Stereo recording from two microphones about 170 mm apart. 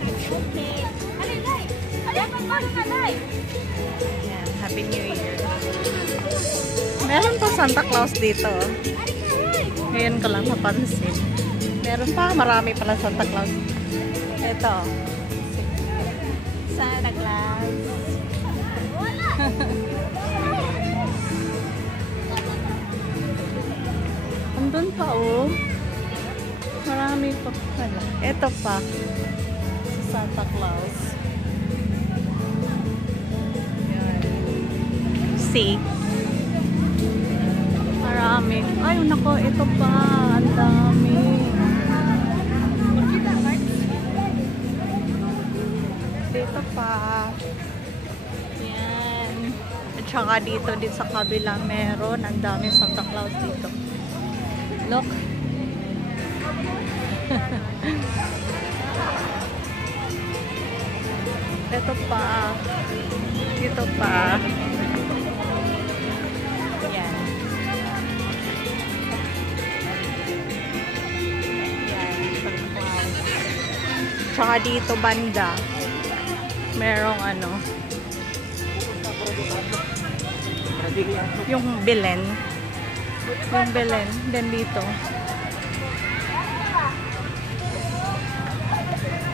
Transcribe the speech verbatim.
Okay. Alay, Lai! Alay, pag-morning ka, Lai! Ayan, Happy New Year. Meron pa Santa Claus dito. Ngayon ko lang napansin. Meron pa, marami pala Santa Claus. Ito. Santa Claus. Andun pa oh. Marami pa pala. Ito pa. Si Santa Claus. Yan. See? Marami. Ay, nako, ito pa. Ang dami. Dito pa. Yan. At saka dito, dito sa kabila meron. Ang dami Santa Claus dito. Look. Ito pa. Dito pa. Yan. Yan. Santa Claus. Tsaka dito banda. Merong ano. Yung Belen. Yung Belen. Then dito.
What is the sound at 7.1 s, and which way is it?
Speech, centre (ahead or behind).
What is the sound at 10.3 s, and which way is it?
Speech, 15° right (ahead or behind).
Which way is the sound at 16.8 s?
30° right (ahead or behind).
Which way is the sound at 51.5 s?
5° right (ahead or behind).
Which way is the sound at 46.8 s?
25° right (ahead or behind).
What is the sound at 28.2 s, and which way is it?
Speech, 10° right (ahead or behind).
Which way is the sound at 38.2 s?
5° right (ahead or behind).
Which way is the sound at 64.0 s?
5° left (ahead or behind).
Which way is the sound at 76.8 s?
5° left (ahead or behind).